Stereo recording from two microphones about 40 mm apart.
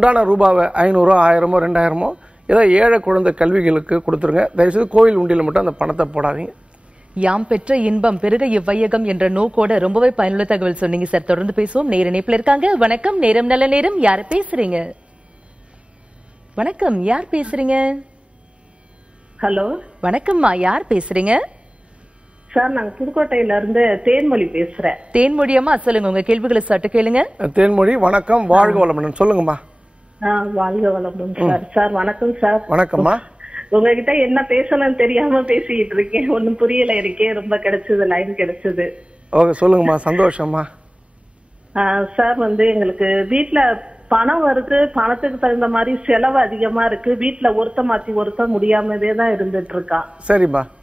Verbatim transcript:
உண்டான ரூபாவை ஐநூறோ ஆயிரமோ ரெண்டாயிரமோ ஏதோ ஏழை குழந்தை கல்விகளுக்கு கொடுத்துருங்க. தயவுசெய்து கோயில் உண்டியில் மட்டும் அந்த பணத்தை போடாதீங்க. யாம் பெற்ற இன்பம் பெருக இவ்வையகம் என்ற நோக்கோட ரொம்பவே பயனுள்ள தகவல் சொன்னீங்க சார். தொடர்ந்து பேசுவோம். நேர இணைப்புல இருக்காங்க. வணக்கம். நேரம் நல்ல நேரம். யார் பேசுறீங்க? வணக்கம். யார் பேசுறீங்க? ஹலோ வணக்கம்மா. யார் பேசுறீங்க? சார் நாங்க புதுக்கோட்டையில இருந்து தேன்மொழி பேசுறேன். தேன்மொழி அம்மா சொல்லுங்க, உங்க கேள்விகளை சட்டு கேளுங்க. தேன்மொழி வணக்கம். வாழ்க வளமுடன். சொல்லுங்கம்மா. வாழ்க வளமுடன் சார். சார் வணக்கம் சார். வணக்கம்மா. உங்ககிட்ட என்ன பேசணும்னு தெரியாம பேசிட்டு இருக்கேன். ஒண்ணும் புரியல இருக்கே. ரொம்ப கிடைச்சது, லைன் கிடைச்சது. ஓகே சொல்லுங்கம்மா. சந்தோஷம்மா. சார் வந்து எங்களுக்கு வீட்டுல பணம் வருது, பணத்துக்கு தகுந்த மாதிரி செலவு அதிகமா இருக்கு. வீட்டுல ஒருத்த மாத்தி ஒருத்த முடியாமதே தான் இருந்துட்டு இருக்கான். சரிம்மா.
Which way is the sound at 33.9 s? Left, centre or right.
Right.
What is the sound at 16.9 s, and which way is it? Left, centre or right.
Speech, right.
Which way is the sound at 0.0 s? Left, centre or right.
Right.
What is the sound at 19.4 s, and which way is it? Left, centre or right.
Speech, right.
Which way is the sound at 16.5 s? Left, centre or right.
Right.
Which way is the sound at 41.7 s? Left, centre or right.
Right.